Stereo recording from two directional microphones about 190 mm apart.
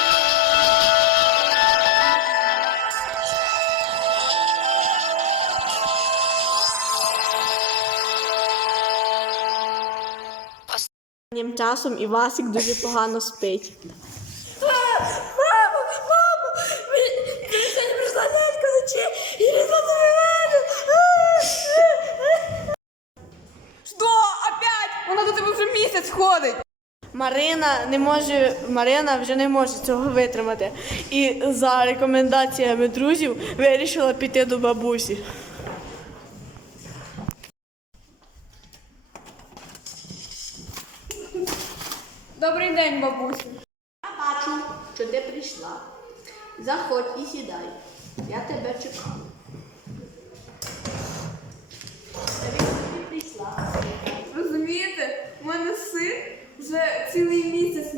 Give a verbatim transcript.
Останнім часом Івасик дуже погано спить. Мамо, мамо, мені сьогодні прийшла нянька вночі і різала до мене. Що? Опять? Вона до тебе вже місяць ходить. Марина не може, Марина вже не може цього витримати. І за рекомендаціями друзів вирішила піти до бабусі. Добрий день, бабусю. Я бачу, що ти прийшла. Заходь і сідай. Я тебе чекаю. Ти прийшла. Розумієте, в мене син вже цілий місяць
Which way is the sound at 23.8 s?
20° left (ahead or behind).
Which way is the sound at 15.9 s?
25° left (ahead or behind).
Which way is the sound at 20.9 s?
20° left (ahead or behind).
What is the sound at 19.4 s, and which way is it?
Whimper, 25° left (ahead or behind).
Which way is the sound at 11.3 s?
30° left (ahead or behind).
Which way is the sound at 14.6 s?
25° left (ahead or behind).